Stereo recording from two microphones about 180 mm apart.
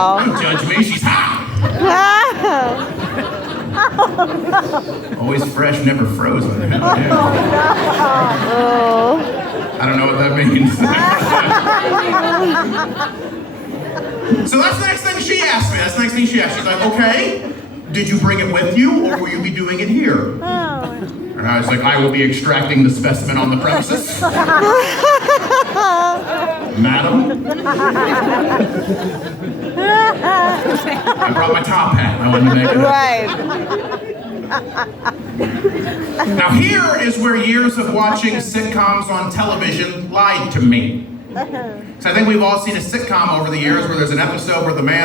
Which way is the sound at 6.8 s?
10° right (ahead or behind).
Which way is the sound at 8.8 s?
Centre (ahead or behind).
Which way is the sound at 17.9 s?
55° right (ahead or behind).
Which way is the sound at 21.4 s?
60° right (ahead or behind).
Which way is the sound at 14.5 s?
55° right (ahead or behind).